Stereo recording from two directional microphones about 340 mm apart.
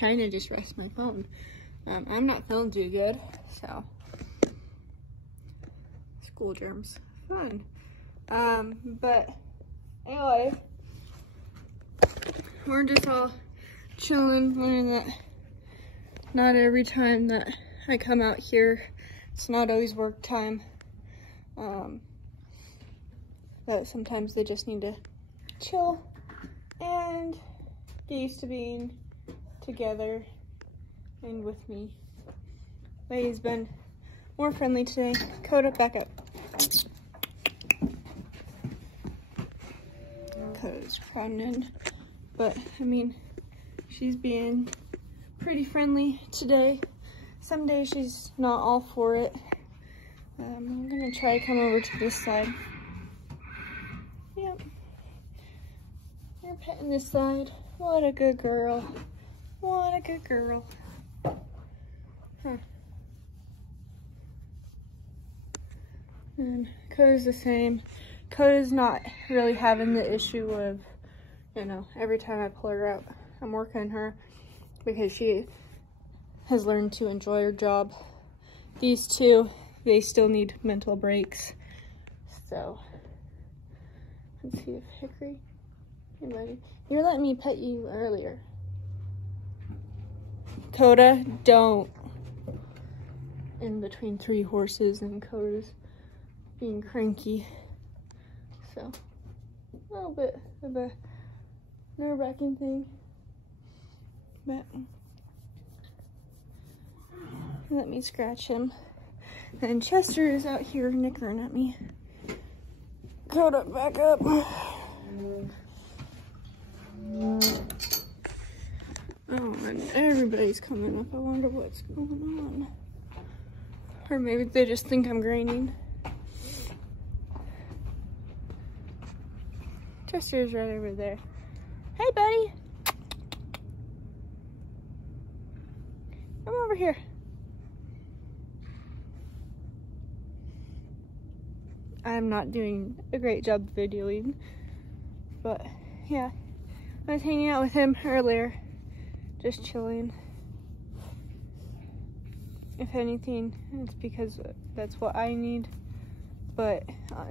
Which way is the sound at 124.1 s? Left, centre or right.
Centre.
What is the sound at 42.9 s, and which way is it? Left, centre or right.
Speech, left.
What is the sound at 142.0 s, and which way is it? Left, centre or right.
Speech, centre.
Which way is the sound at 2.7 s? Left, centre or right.
Centre.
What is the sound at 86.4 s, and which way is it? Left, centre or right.
A woman's voice, centre.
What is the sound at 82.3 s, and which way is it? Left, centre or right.
Whispering, centre.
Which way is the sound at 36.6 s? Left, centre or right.
Centre.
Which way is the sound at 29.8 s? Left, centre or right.
Centre.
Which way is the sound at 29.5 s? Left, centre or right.
Centre.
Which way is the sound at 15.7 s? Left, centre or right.
Left.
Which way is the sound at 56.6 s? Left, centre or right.
Centre.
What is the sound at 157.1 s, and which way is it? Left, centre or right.
Speech, centre.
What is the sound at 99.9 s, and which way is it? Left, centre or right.
A woman's voice, centre.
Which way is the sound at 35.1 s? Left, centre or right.
Left.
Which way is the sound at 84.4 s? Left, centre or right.
Centre.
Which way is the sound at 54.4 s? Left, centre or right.
Centre.